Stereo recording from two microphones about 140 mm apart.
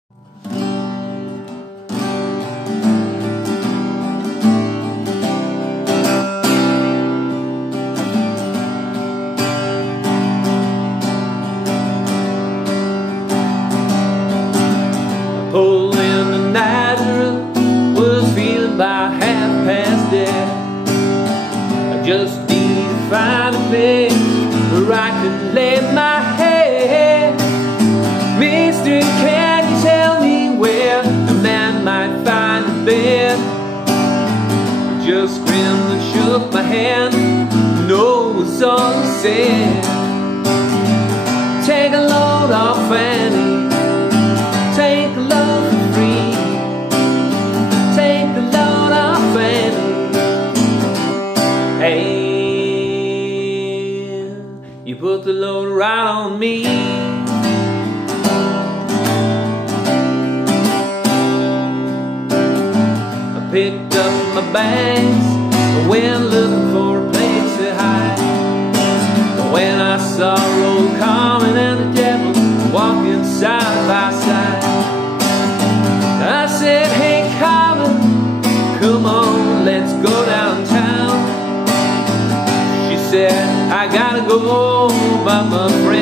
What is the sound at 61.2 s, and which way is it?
Music, 35° left (ahead or behind).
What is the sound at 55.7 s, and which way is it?
Music, centre (ahead or behind).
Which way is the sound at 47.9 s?
Centre (ahead or behind).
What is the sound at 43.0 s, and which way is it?
Music, centre (ahead or behind).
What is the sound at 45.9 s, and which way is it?
Music, centre (ahead or behind).